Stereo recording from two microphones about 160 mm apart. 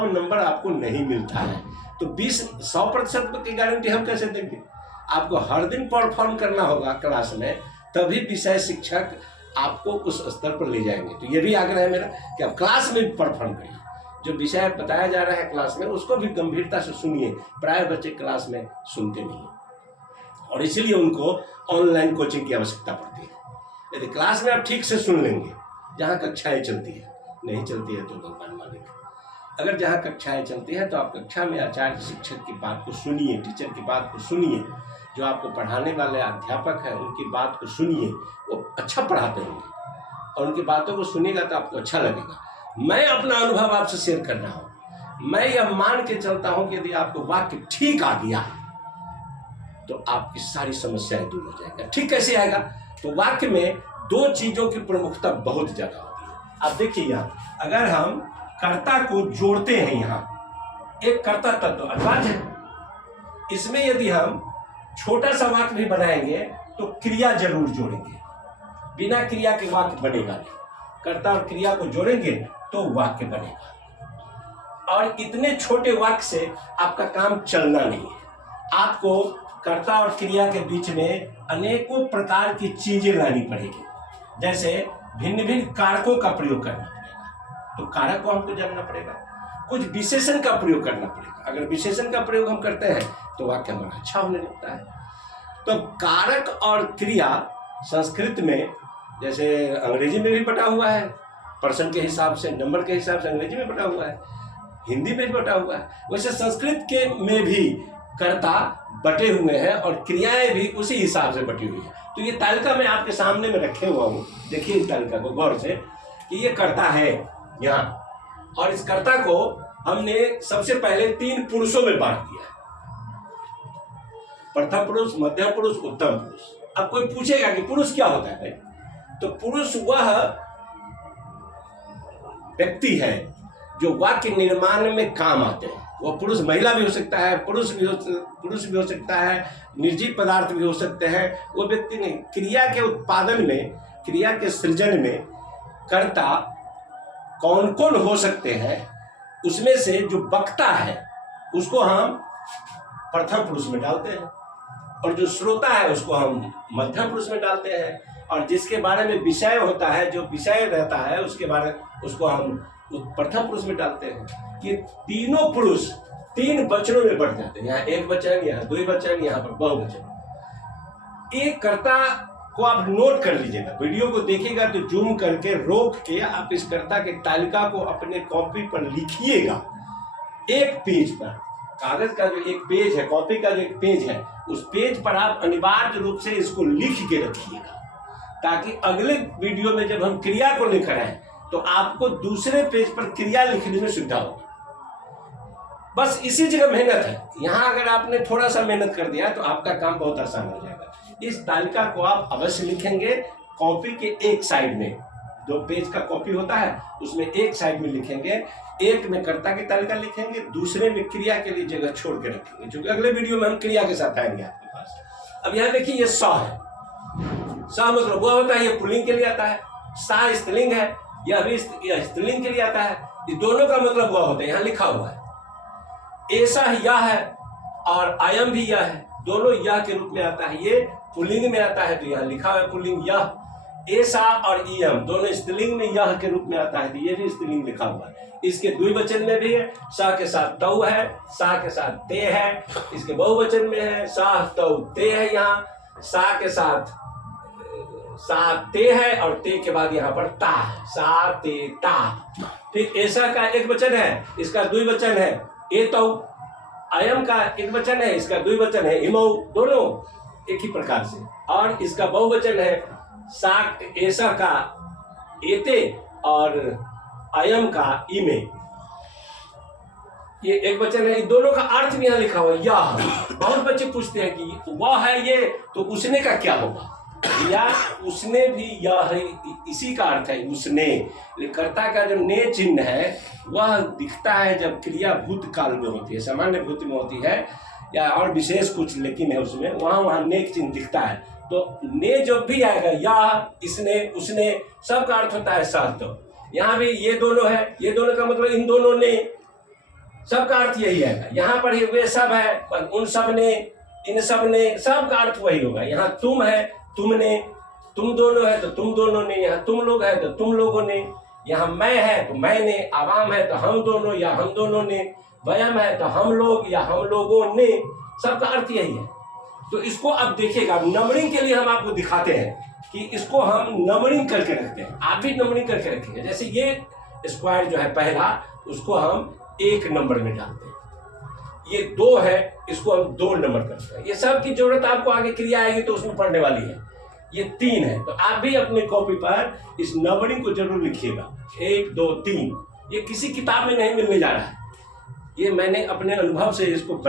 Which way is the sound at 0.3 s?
30° right (ahead or behind).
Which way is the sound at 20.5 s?
25° right (ahead or behind).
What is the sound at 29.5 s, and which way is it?
Speech, 25° right (ahead or behind).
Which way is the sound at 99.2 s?
25° right (ahead or behind).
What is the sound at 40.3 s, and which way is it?
Speech, 25° right (ahead or behind).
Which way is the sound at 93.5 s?
25° right (ahead or behind).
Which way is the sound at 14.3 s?
25° right (ahead or behind).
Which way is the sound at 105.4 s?
25° right (ahead or behind).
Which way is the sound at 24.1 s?
30° right (ahead or behind).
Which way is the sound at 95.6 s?
25° right (ahead or behind).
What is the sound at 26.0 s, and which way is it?
Speech, 25° right (ahead or behind).